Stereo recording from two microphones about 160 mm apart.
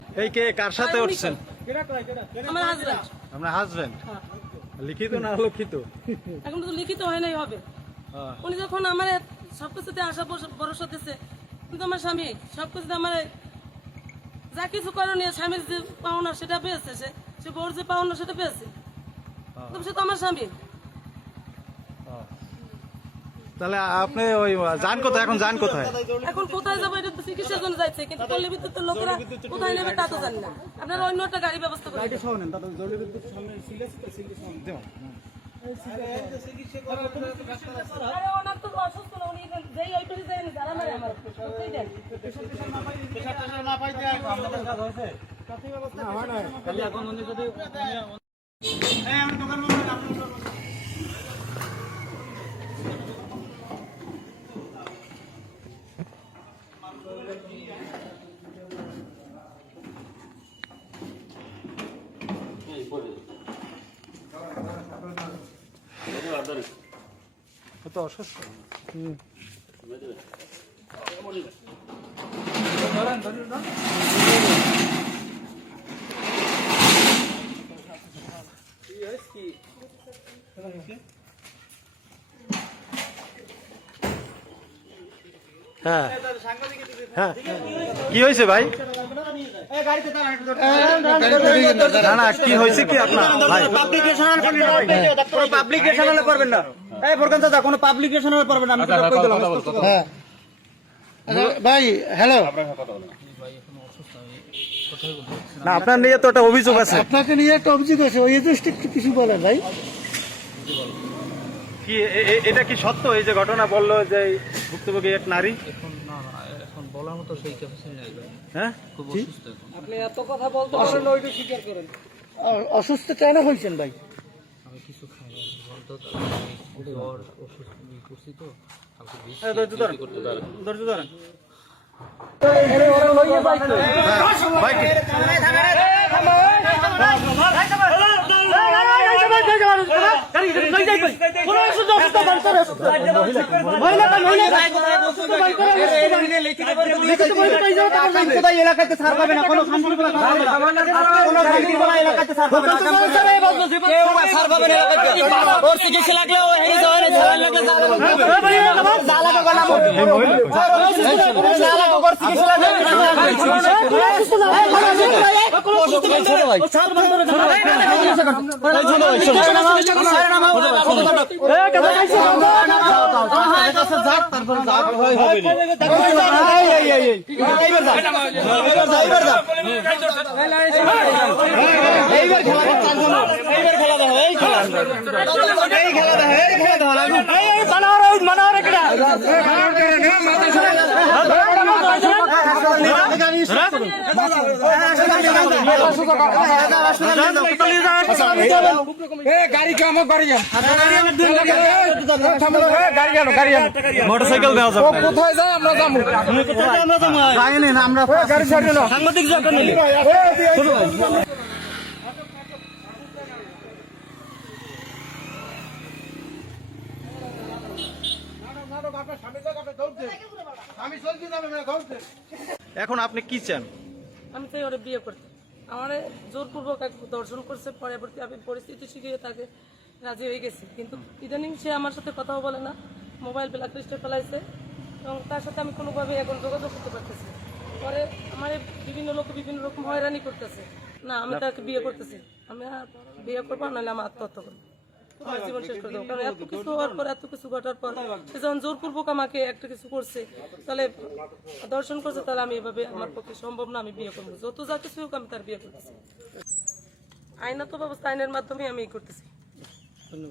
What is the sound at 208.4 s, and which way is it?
A man's voice, centre (ahead or behind).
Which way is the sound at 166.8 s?
70° right (ahead or behind).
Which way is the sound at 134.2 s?
25° left (ahead or behind).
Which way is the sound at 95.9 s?
15° right (ahead or behind).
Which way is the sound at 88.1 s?
10° left (ahead or behind).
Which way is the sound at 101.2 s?
70° left (ahead or behind).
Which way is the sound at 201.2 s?
55° left (ahead or behind).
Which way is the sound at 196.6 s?
30° right (ahead or behind).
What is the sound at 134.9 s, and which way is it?
Speech, 50° left (ahead or behind).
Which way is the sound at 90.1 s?
90° left.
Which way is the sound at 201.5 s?
40° left (ahead or behind).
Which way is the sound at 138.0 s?
60° left (ahead or behind).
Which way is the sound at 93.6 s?
45° left (ahead or behind).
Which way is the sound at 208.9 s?
40° left (ahead or behind).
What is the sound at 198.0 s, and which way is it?
A man's voice, 50° left (ahead or behind).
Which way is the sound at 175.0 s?
45° left (ahead or behind).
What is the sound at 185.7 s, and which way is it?
A man's voice, 65° left (ahead or behind).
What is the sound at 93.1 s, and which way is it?
Speech, 55° left (ahead or behind).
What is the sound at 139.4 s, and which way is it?
A man's voice, 5° left (ahead or behind).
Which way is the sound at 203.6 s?
65° left (ahead or behind).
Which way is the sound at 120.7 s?
90° left.